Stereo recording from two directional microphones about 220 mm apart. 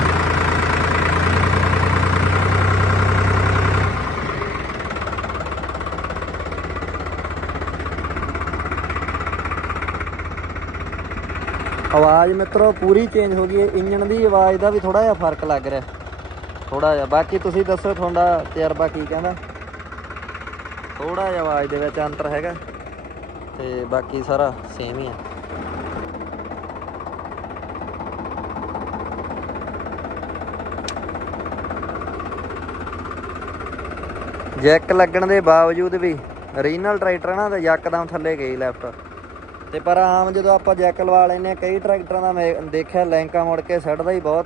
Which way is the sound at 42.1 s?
30° right (ahead or behind).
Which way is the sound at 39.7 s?
5° right (ahead or behind).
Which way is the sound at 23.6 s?
20° left (ahead or behind).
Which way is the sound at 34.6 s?
10° left (ahead or behind).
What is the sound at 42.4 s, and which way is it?
Speech, 10° right (ahead or behind).